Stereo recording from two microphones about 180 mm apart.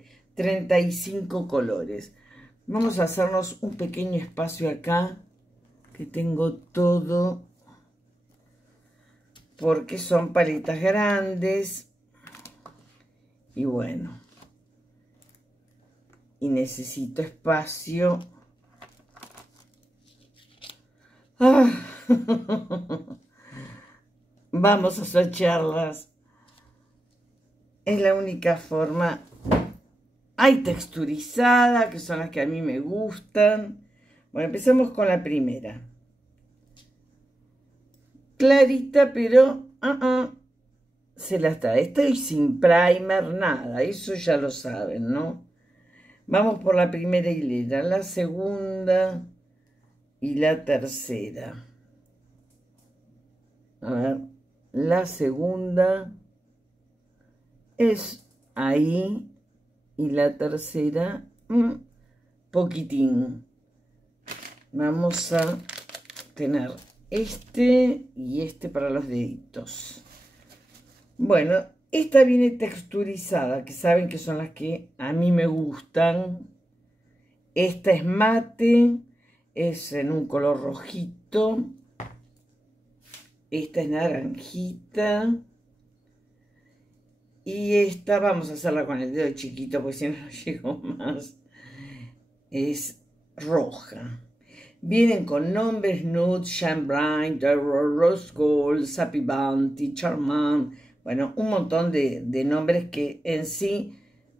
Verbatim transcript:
treinta y cinco colores. Vamos a hacernos un pequeño espacio acá, que tengo todo, porque son paletas grandes. Y bueno, y necesito espacio. Ah. Vamos a swatcharlas. Es la única forma. Hay texturizada, que son las que a mí me gustan. Bueno, empecemos con la primera. Clarita, pero uh -uh, se las trae. Estoy sin primer, nada. Eso ya lo saben, ¿no? Vamos por la primera hilera, la segunda y la tercera. A ver, la segunda es ahí y la tercera, mmm, poquitín. Vamos a tener este y este para los deditos. Bueno, esta viene texturizada, que saben que son las que a mí me gustan. Esta es mate, es en un color rojito. Esta es naranjita. Y esta vamos a hacerla con el dedo chiquito, porque si no, no llego más. Es roja. Vienen con nombres: Nude, Shine Bright, Rose Gold, Happy Bounty, Charmant. Bueno, un montón de, de nombres que en sí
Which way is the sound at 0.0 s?
Centre (ahead or behind).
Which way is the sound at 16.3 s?
10° left (ahead or behind).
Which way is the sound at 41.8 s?
5° right (ahead or behind).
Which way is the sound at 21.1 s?
5° left (ahead or behind).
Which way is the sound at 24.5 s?
10° left (ahead or behind).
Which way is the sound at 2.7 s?
15° left (ahead or behind).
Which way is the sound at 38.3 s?
Centre (ahead or behind).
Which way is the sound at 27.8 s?
5° left (ahead or behind).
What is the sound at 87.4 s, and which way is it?
Speech, 5° left (ahead or behind).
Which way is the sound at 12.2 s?
10° left (ahead or behind).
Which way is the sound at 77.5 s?
10° left (ahead or behind).